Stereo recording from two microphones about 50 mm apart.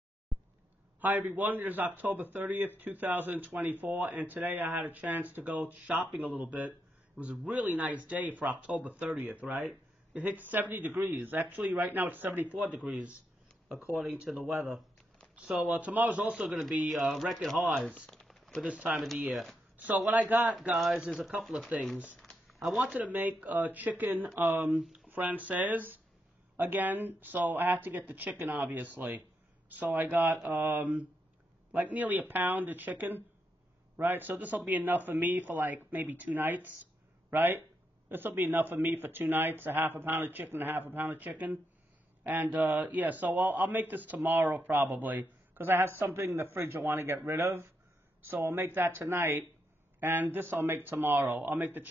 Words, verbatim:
Hi everyone, it is October thirtieth, two thousand twenty-four, and today I had a chance to go shopping a little bit. It was a really nice day for October thirtieth, right? It hit seventy degrees. Actually, right now it's seventy-four degrees, according to the weather. So uh, tomorrow's also going to be uh, record highs for this time of the year. So what I got, guys, is a couple of things. I wanted to make uh, chicken um, francaise again, so I have to get the chicken, obviously. So I got um, like nearly a pound of chicken, right? So this will be enough for me for like maybe two nights, right? This will be enough for me for two nights, a half a pound of chicken, a half a pound of chicken. And uh, yeah, so I'll, I'll make this tomorrow probably, because I have something in the fridge I want to get rid of. So I'll make that tonight, and this I'll make tomorrow. I'll make the chicken.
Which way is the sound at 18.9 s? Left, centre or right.
Centre.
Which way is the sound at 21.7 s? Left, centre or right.
Right.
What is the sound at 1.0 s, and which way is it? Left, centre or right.
Speech, right.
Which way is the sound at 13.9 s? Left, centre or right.
Centre.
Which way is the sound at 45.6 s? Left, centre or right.
Right.